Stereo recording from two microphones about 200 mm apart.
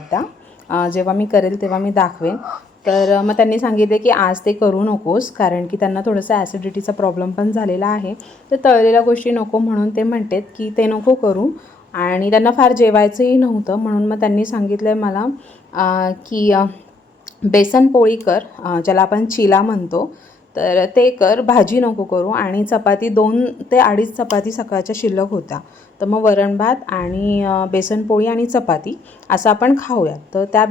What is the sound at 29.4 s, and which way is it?
A woman's voice, 10° left (ahead or behind).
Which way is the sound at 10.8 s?
15° left (ahead or behind).